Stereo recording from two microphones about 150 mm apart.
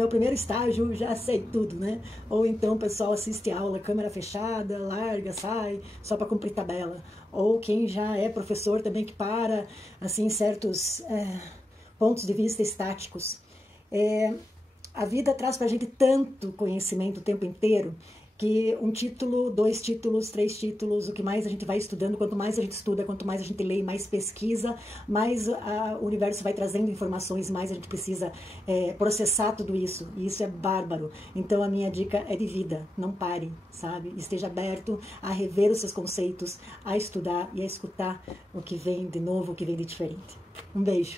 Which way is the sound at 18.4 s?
20° right (ahead or behind).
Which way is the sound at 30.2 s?
40° left (ahead or behind).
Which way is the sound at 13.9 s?
20° right (ahead or behind).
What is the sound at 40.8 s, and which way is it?
Speech, 45° left (ahead or behind).